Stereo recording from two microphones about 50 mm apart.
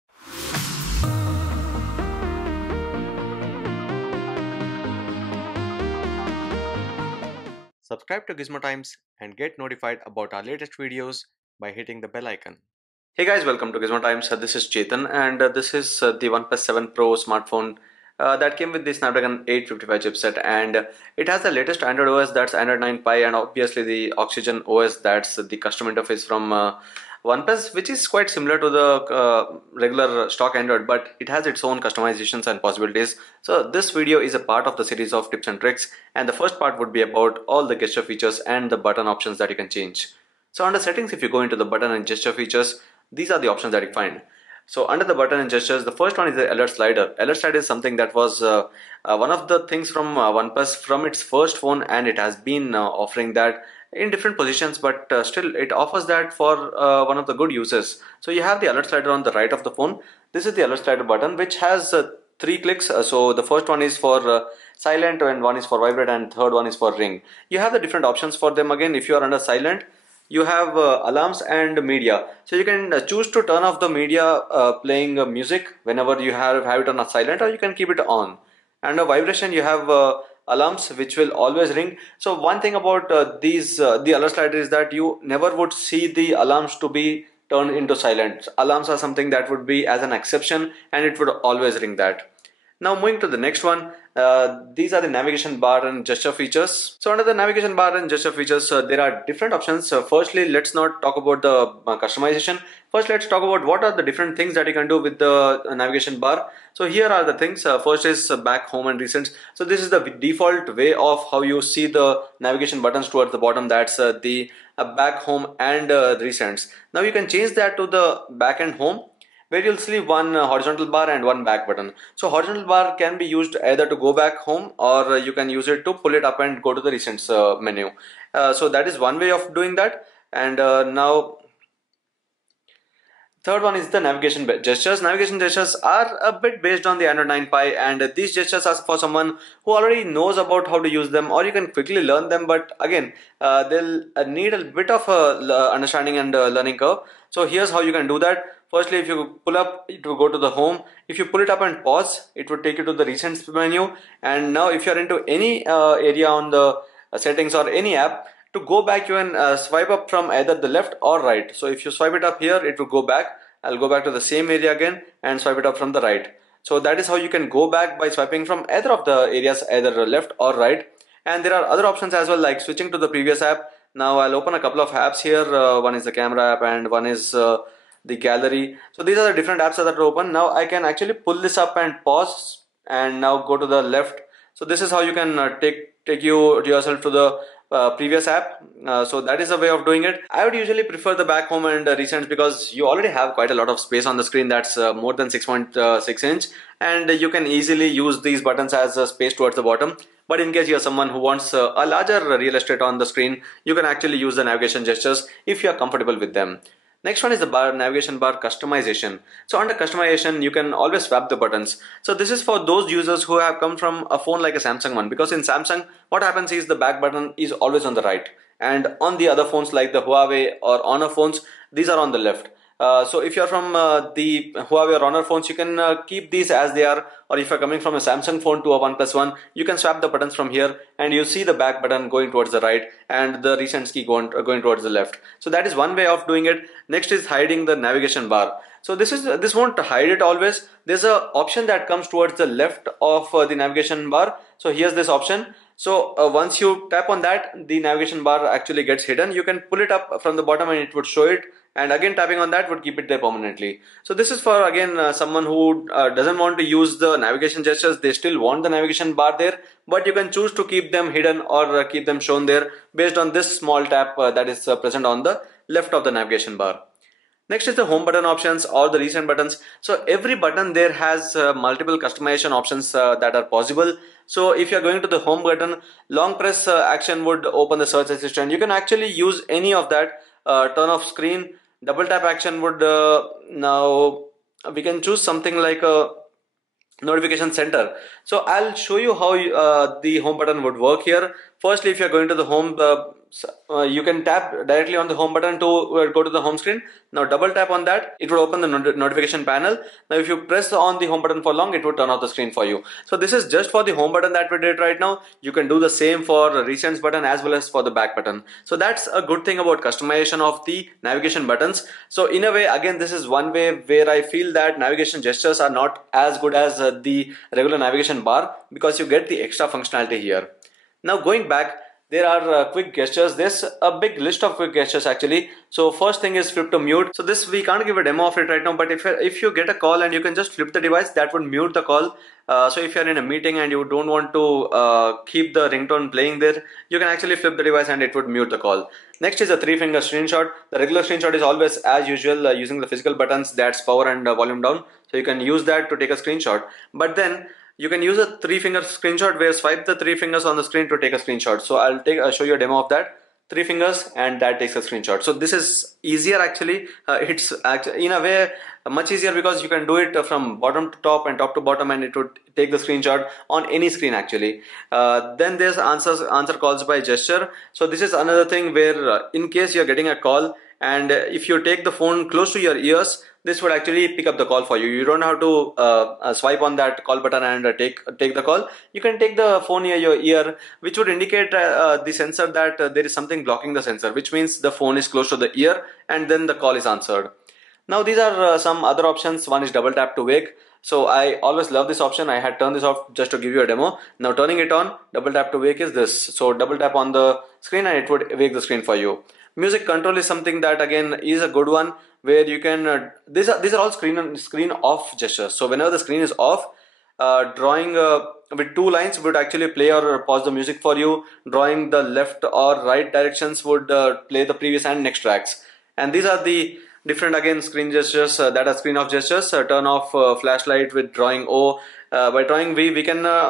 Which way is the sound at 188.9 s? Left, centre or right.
Right.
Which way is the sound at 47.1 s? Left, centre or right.
Right.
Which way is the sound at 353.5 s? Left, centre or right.
Right.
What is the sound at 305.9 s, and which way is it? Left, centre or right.
Speech, right.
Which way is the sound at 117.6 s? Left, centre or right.
Right.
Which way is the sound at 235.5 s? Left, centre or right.
Right.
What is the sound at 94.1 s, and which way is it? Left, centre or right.
Speech, right.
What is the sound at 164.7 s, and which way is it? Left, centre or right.
Speech, right.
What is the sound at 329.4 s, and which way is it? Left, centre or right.
Speech, right.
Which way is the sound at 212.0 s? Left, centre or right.
Right.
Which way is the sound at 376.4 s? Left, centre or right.
Right.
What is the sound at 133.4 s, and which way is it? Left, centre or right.
Speech, right.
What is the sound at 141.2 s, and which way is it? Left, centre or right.
Speech, right.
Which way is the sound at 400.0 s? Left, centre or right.
Right.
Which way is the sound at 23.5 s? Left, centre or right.
Right.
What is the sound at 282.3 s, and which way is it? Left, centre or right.
Speech, right.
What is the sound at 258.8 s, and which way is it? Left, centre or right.
Speech, right.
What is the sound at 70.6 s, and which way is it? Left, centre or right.
A man's voice, right.